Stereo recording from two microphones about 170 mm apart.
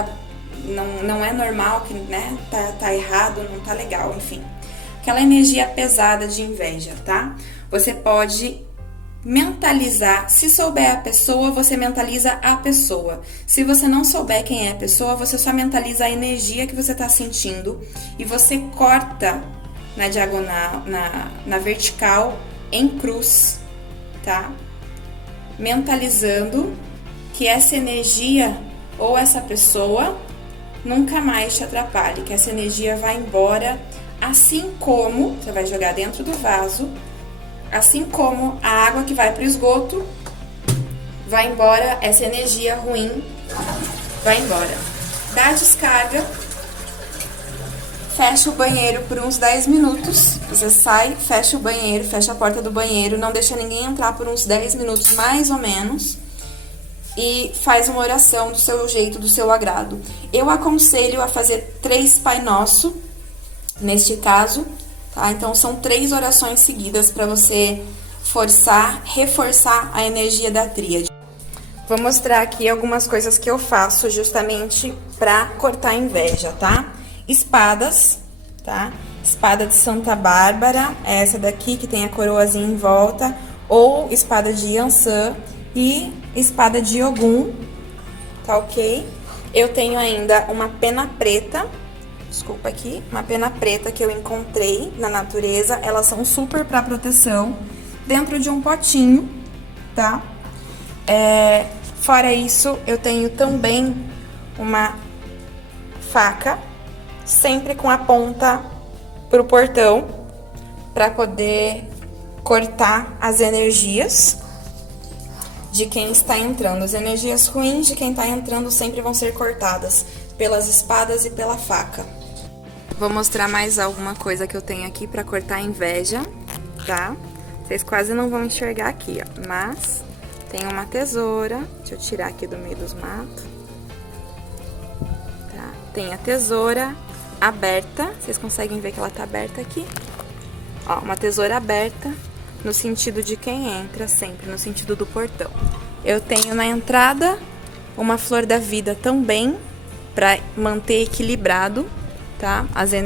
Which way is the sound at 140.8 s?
5° right (ahead or behind).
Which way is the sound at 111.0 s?
25° left (ahead or behind).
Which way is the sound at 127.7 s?
5° right (ahead or behind).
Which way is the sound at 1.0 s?
55° left (ahead or behind).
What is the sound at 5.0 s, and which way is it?
A woman's voice, 50° left (ahead or behind).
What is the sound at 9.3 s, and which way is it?
A woman's voice, 60° left (ahead or behind).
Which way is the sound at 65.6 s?
30° left (ahead or behind).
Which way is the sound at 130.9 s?
15° right (ahead or behind).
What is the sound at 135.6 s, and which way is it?
A woman's voice, 10° right (ahead or behind).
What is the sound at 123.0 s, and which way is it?
A woman's voice, 5° right (ahead or behind).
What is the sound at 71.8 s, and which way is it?
A woman's voice, 5° left (ahead or behind).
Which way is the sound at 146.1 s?
5° left (ahead or behind).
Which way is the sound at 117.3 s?
25° left (ahead or behind).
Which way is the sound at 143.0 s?
15° right (ahead or behind).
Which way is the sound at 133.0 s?
5° right (ahead or behind).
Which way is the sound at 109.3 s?
40° left (ahead or behind).